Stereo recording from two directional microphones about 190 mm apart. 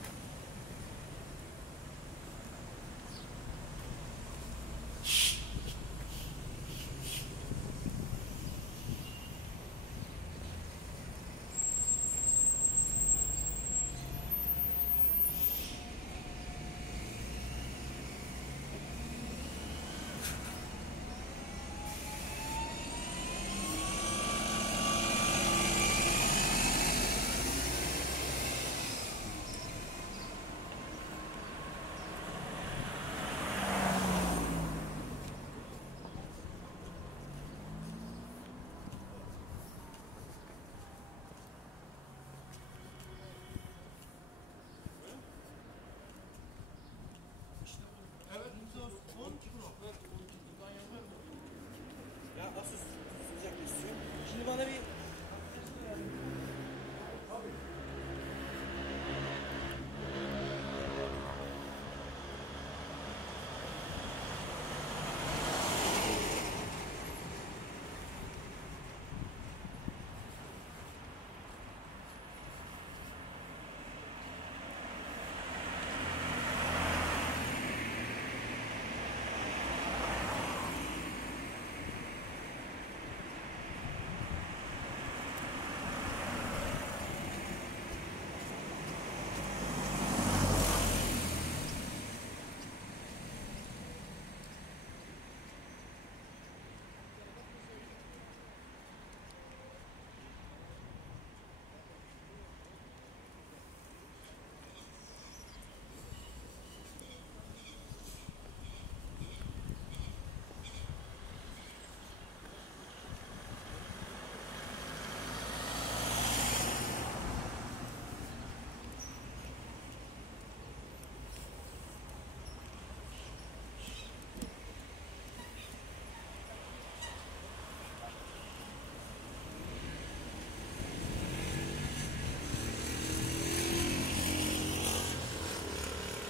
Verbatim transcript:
Ya asıl sıcak istiyorum. Şimdi bana bir... Abi.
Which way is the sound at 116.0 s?
40° left (ahead or behind).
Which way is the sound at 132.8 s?
60° left (ahead or behind).